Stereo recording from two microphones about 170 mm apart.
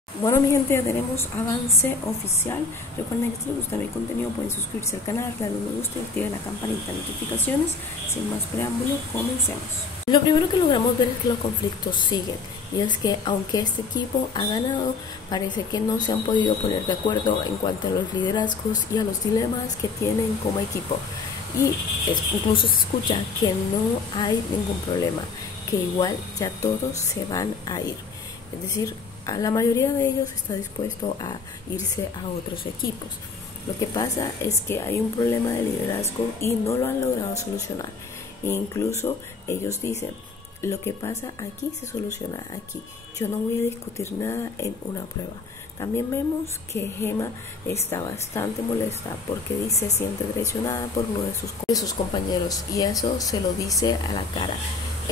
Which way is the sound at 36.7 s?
15° left (ahead or behind).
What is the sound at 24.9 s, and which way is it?
A woman's voice, 25° left (ahead or behind).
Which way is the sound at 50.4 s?
15° left (ahead or behind).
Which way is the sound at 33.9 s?
20° left (ahead or behind).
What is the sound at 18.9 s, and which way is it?
A woman's voice, 20° left (ahead or behind).